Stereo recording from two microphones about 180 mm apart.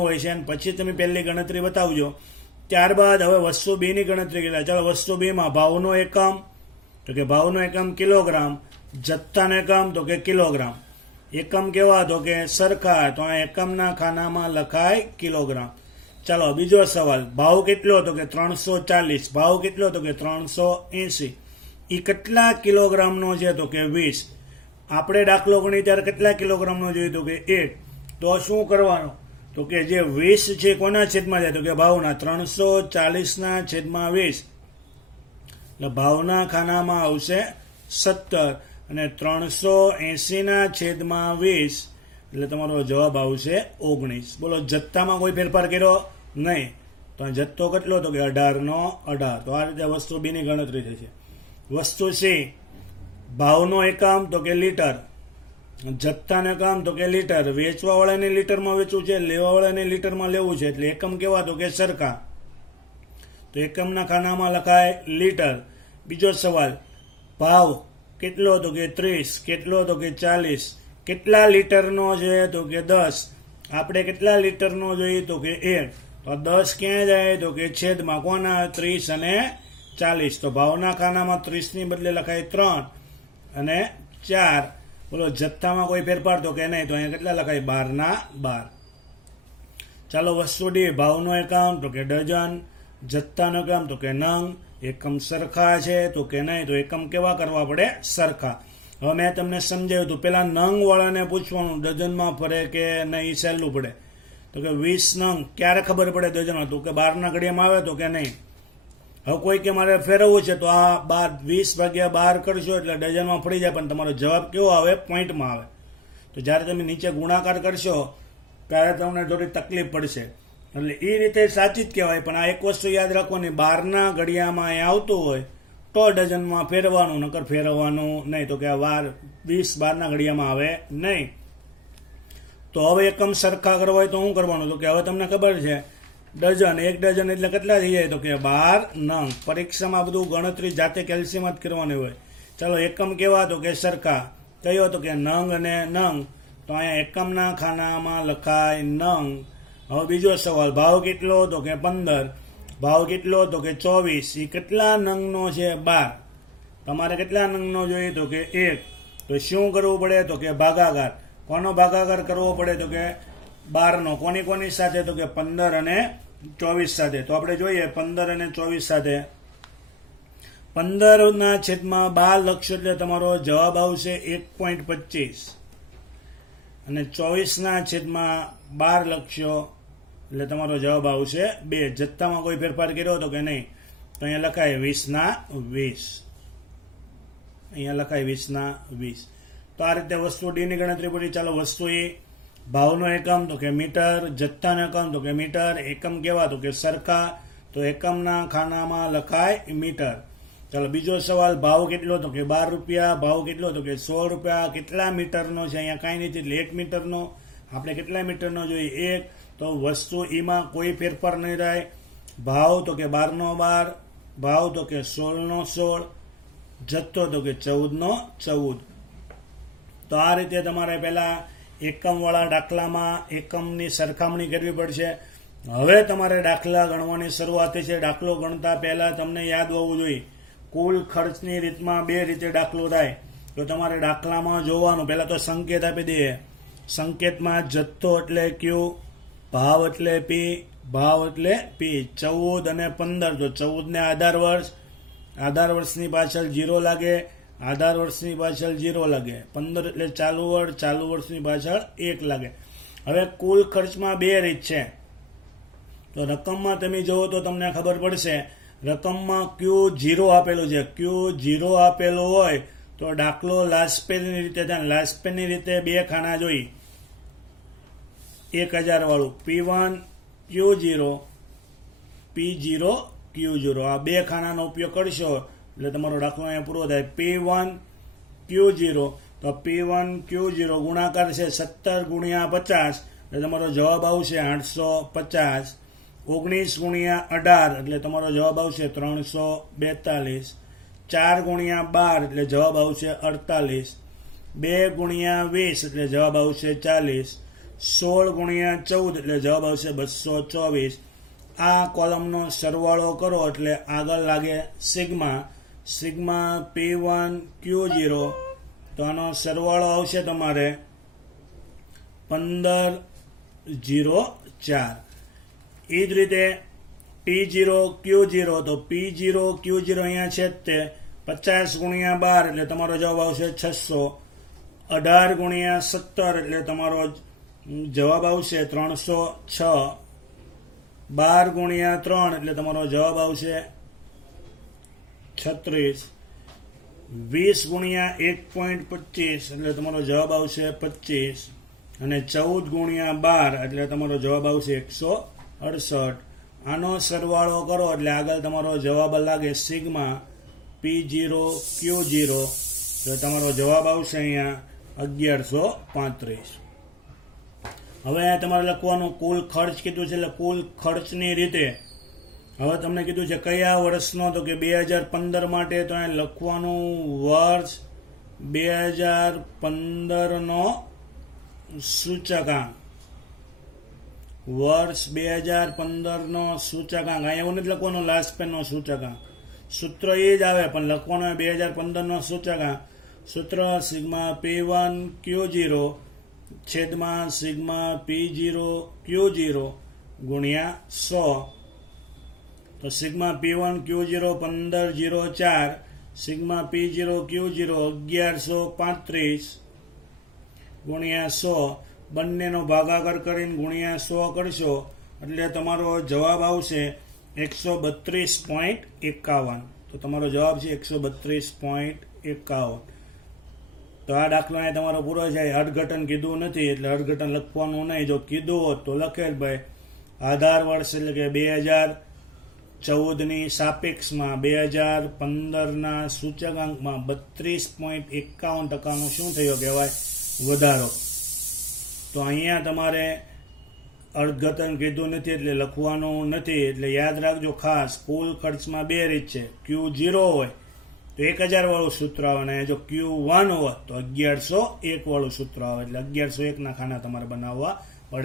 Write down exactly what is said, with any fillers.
હોય છે અને પછી તમે પહેલી ગણતરી બતાવજો. ત્યારબાદ હવે વસ્તુ બી ની ગણતરી કરી. ચાલો વસ્તુ બી માં ભાવનો એકમ તો કે ભાવનો એકમ કિલોગ્રામ, જથ્થાનો એકમ તો કે કિલોગ્રામ. એકમ કેવા તો કે સરખા, તો આ એકમના ખાનામાં લખાય કિલોગ્રામ. ચાલો બીજો સવાલ, ભાવ કેટલો તો કે ત્રણસો ચાલીસ. ભાવ કેટલો તો કે ત્રણસો એસી. એ કેટલા કિલોગ્રામનો છે તો કે વીસ. આપણે દાખલો ગણી ત્યારે કેટલા કિલોગ્રામનો જોઈએ તો કે એક. તો શું કરવાનું તો કે જે વીસ છે કોના છેદમાં જાય તો કે ભાવના. ત્રણસો ચાલીસના છેદમાં વીસ એટલે ભાવના ખાનામાં આવશે સત્તર અને ત્રણસો એસીના છેદમાં વીસ એટલે તમારો જવાબ આવશે ઓગણીસ. બોલો જથ્થામાં કોઈ ફેરફાર કર્યો નહીં તો જથ્થો કેટલો તો કે અઢારનો અઢાર. તો આ રીતે વસ્તુ બીની ગણતરી થશે. વસ્તુ સી, ભાવનો એકમ તો કે લીટર, જથ્થાનો એકમ તો કે લીટર. વેચવા વાળાને લીટરમાં વેચવું છે, લેવા વાળાને લીટરમાં લેવું છે એટલે એકમ કેવા તો કે સરખા, તો એકમના ખાનામાં લખાય લીટર. બીજો સવાલ, ભાવ કેટલો તો કે ત્રીસ, કેટલો તો કે ચાલીસ. કેટલા લીટરનો છે તો કે દસ. આપણે કેટલા લીટરનો જોઈએ તો કે એક. તો દસ ક્યાં જાય તો કે છેદમાં કોના, ત્રીસ અને ચાલીસ. તો ભાવના ખાનામાં ત્રીસની બદલે લખાય ત્રણ અને ચાર. બોલો જથ્થામાં કોઈ ફેરફાર તો કે નહીં, તો અહીંયા કેટલા લખાય બારના બાર. ચાલો વસ્તુ ડી, ભાવનો એકમ તો કે ડઝન, જથ્થાનો એકમ તો કે નંગ. એકમ સરખા છે તો કે નહીં, તો એકમ કેવા કરવા પડે સરખા. હવે મેં તમને સમજાવ્યું હતું, પેલા નંગ વાળાને પૂછવાનું ડઝનમાં ફરે કે નહીં, સહેલું પડે. તો કે વીસ નંગ ક્યારે ખબર પડે ડઝન હતું કે બારના ઘડિયામાં આવે તો કે નહીં. હવે કોઈ કે મારે ફેરવવું છે તો આ બાર વીસ ભાગ્યા બાર કરશો એટલે ડઝનમાં ફરી જાય, પણ તમારો જવાબ કેવો આવે પોઈન્ટમાં આવે. તો જ્યારે તમે નીચે ગુણાકાર કરશો ત્યારે તમને થોડી તકલીફ પડશે. એટલે એ રીતે સાચી જ કહેવાય, પણ આ એક વસ્તુ યાદ રાખવાની, બારના ઘડિયામાં એ આવતું હોય તો ડઝનમાં ફેરવાનું, નકર ફેરવવાનું નહીં. તો કે આ વાર વીસ બારના ઘડિયામાં આવે નહીં. તો હવે એકમ સરખા કરવા હોય તો શું કરવાનું તો કે હવે તમને ખબર છે ડઝન, એક ડઝન એટલે કેટલા થઈ જાય તો કે બાર નંગ. પરીક્ષામાં બધું ગણતરી જાતે કેલ્શિયમ જ કરવાની હોય. ચાલો એકમ કેવા તો કે સરખા, કયો તો કે નંગ અને નંગ. તો અહીંયા એકમના ખાનામાં લખાય નંગ. હવે બીજો સવાલ, ભાવ કેટલો તો કે પંદર. ભાવ કેટલો તો કે ચોવીસ. એ કેટલા નંગનો છે બાર. તમારે કેટલા નંગનો જોઈએ તો કે એક. તો શું કરવું પડે તો કે ભાગાકાર. કોનો ભાગાકાર કરવો પડે તો કે બારનો. કોની કોની સાથે તો કે પંદર અને ચોવીસ સાથે. તો આપણે જોઈએ પંદર અને ચોવીસ સાથે. પંદરના છેદમાં બાર લખશો એટલે તમારો જવાબ આવશે એક પોઈન્ટ પચીસ અને ચોવીસના છેદમાં બાર લખશો એટલે તમારો જવાબ આવશે બે. જથ્થામાં કોઈ ફેરફાર કર્યો હતો કે નહીં, તો અહીંયા લખાય વીસના વીસ. અહીંયા લખાય વીસના વીસ. તો આ રીતે વસ્તુ ડીની ગણતરી પૂરી. ચાલો વસ્તુ એ, ભાવનો એકમ તો કે મીટર, જથ્થાનો એકમ તો કે મીટર. એકમ કેવા તો કે સરખા, તો એકમના ખાનામાં લખાય મીટર. ચાલો બીજો સવાલ, ભાવ કેટલો તો કે બાર રૂપિયા. ભાવ કેટલો તો કે સોળ રૂપિયા. કેટલા મીટરનો છે અહીંયા કાંઈ નથી એટલે એક મીટરનો. આપણે કેટલા મીટરનો જોઈએ એક. તો વસ્તુ ઈમાં કોઈ ફેરફાર નહીં થાય. ભાવ તો કે બારનો બાર, ભાવ તો કે સોળનો સોળ, જથ્થો તો કે ચૌદનો ચૌદ. તો આ રીતે તમારે પહેલાં એકમવાળા દાખલામાં એકમની સરખામણી કરવી પડશે. હવે તમારે દાખલા ગણવાની શરૂઆત છે. દાખલો ગણતા પહેલા તમને યાદ હોવું જોઈએ કુલ ખર્ચની રીતમાં બે રીતે દાખલો થાય. તો તમારે દાખલામાં જોવાનું, પહેલા તો સંકેત આપી દઈએ. સંકેતમાં જથ્થો એટલે ક્યુ, ભાવ એટલે પી, ભાવ એટલે પી. ચૌદ અને પંદર, તો ચૌદ ને આધાર વર્ષ, આધાર વર્ષની પાછળ જીરો લાગે, આધાર વર્ષની પાછળ જીરો લાગે. પંદર એટલે ચાલુ વર્ષ, ચાલુ વર્ષની પાછળ એક લાગે. હવે કુલ ખર્ચમાં બે રીત છે. તો રકમમાં તમે જુઓ તો તમને ખબર પડશે. રકમમાં ક્યુ જીરો આપેલું છે. ક્યુ જીરો આપેલું હોય તો દાખલો લાસ્ટ પેજની રીતે થાય. લાસ્ટ પેજની રીતે બે ખાના જોઈ, એક હજાર વાળું પી વન ક્યુ જીરો, પી જીરો ક્યુ જીરો, આ બે ખાનાનો ઉપયોગ કરશો એટલે તમારો દાખલો અહીંયા પૂરો થાય. પી વન ક્યુ જીરો, તો પી વન ક્યુ જીરો ગુણાકાર છે સત્તર ગુણ્યા પચાસ એટલે તમારો જવાબ આવશે આઠસો પચાસ. ઓગણીસ ગુણ્યા અઢાર એટલે તમારો જવાબ આવશે ત્રણસો બેતાલીસ. ચાર ગુણ્યા બાર એટલે જવાબ આવશે અડતાલીસ. બે ગુણ્યા વીસ એટલે જવાબ આવશે ચાલીસ. સોળ ગુણ્યા ચૌદ એટલે જવાબ આવશે બસો ચોવીસ. આ કોલમનો સરવાળો કરો એટલે આગળ લાગે સિગ્મા. સિગ્મા પી વન ક્યુ જીરો, તો આનો સરવાળો આવશે તમારે પંદર જીરો ચાર. એ જ રીતે પી જીરો ક્યુ જીરો, તો પી જીરો ક્યુ જીરો અહીંયા છે તે પચાસ ગુણ્યા બાર એટલે તમારો જવાબ આવશે છસો. અઢાર ગુણ્યા સત્તર એટલે તમારો જવાબ આવશે ત્રણસો છ. બાર ગુણ્યા ત્રણ એટલે તમારો જવાબ આવશે છત્રીસ. વીસ ગુણ્યા એક પોઈન્ટ પચીસ એટલે તમારો જવાબ આવશે પચીસ. અને ચૌદ ગુણ્યા બાર એટલે તમારો જવાબ આવશે એકસો અડસઠ. આનો સરવાળો કરો એટલે આગળ તમારો જવાબ લાગે સિગ્મા પી જીરો ક્યુ જીરો, તો તમારો જવાબ આવશે અહીંયા અગિયારસો પાંત્રીસ. હવે તમારે લખવાનું કુલ ખર્ચ કીધું છે એટલે કુલ ખર્ચની રીતે. હવે તમને કીધું છે કયા વર્ષનો, તો કે બે હજાર પંદર માટે, તો અહીં લખવાનું વર્ષ બે હજાર પંદરનો સૂચકાંક. વર્ષ બે હજાર પંદરનો સૂચકાંક. અહીંયા એવું નથી લખવાનું લાસ્ટ પેનનો સૂચકાંક, સૂત્ર એ જ આવે પણ લખવાનું બે હજાર પંદરનો સૂચકાંક. સૂત્ર સિગ્મા પી વન ક્યુ જીરો છેદમાં સિગ્મા પી જીરો ક્યુ જીરો ગુણ્યા સો. તો સિગ્મા પી વન ક્યુ જીરો પંદર જીરો ચાર, સિગ્મા પી જીરો ક્યુ જીરો અગિયારસો પાંત્રીસ ગુણ્યા સો. બંનેનો ભાગાકાર કરીને ગુણ્યા સો કરશો એટલે તમારો જવાબ આવશે એકસો બત્રીસ પોઈન્ટ એકાવન. તો તમારો જવાબ છે એકસો બત્રીસ પોઈન્ટ એકાવન. તો આ દાખલો અહીં તમારો પૂરો જાય. અર્થઘટન કીધું નથી એટલે અર્થઘટન લખવાનું નહીં. જો કીધું હોત તો લખે ભાઈ આધાર વર્ષ એટલે કે બે હજાર ચૌદની સાપેક્ષમાં બે હજાર પંદરના સૂચકાંકમાં બત્રીસ પોઈન્ટ એકાવન ટકાનું શું થયો કહેવાય વધારો. તો અહીંયા તમારે અર્થઘટન કીધું નથી એટલે લખવાનું નથી. એટલે યાદ રાખજો ખાસ કુલ ખર્ચમાં બે રીત છે. ક્યુ ઝીરો હોય તો એક હજાર વાળું સૂત્ર આવે, અને જો ક્યુ વન હોય તો અગિયારસો એક વાળું સૂત્ર આવે. એટલે અગિયારસો એકના ખાના તમારે બનાવવા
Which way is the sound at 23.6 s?
55° left (ahead or behind).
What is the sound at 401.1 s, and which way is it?
A man's voice, 55° left (ahead or behind).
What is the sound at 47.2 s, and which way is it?
Speech, 50° left (ahead or behind).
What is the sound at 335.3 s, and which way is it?
A man's voice, 55° left (ahead or behind).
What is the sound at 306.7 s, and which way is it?
Speech, 55° left (ahead or behind).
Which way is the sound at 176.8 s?
55° left (ahead or behind).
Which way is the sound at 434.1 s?
50° left (ahead or behind).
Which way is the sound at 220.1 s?
55° left (ahead or behind).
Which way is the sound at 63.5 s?
50° left (ahead or behind).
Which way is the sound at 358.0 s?
50° left (ahead or behind).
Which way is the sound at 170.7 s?
55° left (ahead or behind).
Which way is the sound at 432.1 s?
50° left (ahead or behind).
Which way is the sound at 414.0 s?
50° left (ahead or behind).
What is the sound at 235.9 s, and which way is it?
Mantra, 50° left (ahead or behind).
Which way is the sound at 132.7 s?
50° left (ahead or behind).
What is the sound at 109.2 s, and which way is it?
A man's voice, 55° left (ahead or behind).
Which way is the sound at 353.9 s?
55° left (ahead or behind).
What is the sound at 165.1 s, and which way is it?
Mantra, 55° left (ahead or behind).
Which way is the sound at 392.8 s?
50° left (ahead or behind).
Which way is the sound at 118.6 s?
55° left (ahead or behind).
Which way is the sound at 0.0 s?
50° left (ahead or behind).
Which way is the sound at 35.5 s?
55° left (ahead or behind).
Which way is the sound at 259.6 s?
50° left (ahead or behind).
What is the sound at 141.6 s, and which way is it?
Speech, 55° left (ahead or behind).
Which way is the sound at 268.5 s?
50° left (ahead or behind).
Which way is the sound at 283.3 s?
55° left (ahead or behind).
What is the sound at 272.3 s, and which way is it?
Speech, 50° left (ahead or behind).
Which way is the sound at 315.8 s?
50° left (ahead or behind).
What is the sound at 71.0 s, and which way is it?
Speech, 55° left (ahead or behind).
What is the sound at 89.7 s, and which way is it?
Speech, 50° left (ahead or behind).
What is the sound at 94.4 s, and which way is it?
A man's voice, 55° left (ahead or behind).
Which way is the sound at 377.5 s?
50° left (ahead or behind).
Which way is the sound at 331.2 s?
55° left (ahead or behind).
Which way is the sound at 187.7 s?
55° left (ahead or behind).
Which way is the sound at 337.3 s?
50° left (ahead or behind).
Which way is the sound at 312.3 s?
55° left (ahead or behind).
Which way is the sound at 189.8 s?
50° left (ahead or behind).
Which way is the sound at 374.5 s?
55° left (ahead or behind).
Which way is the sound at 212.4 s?
55° left (ahead or behind).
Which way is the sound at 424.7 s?
50° left (ahead or behind).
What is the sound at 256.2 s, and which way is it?
Mantra, 50° left (ahead or behind).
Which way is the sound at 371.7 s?
55° left (ahead or behind).